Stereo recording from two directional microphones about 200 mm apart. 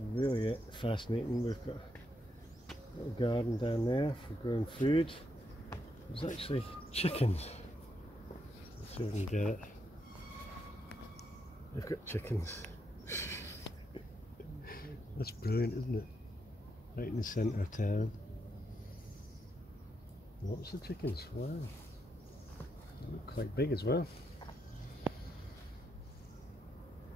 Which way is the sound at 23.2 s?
55° left (ahead or behind).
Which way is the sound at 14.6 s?
50° left (ahead or behind).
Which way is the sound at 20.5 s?
50° left (ahead or behind).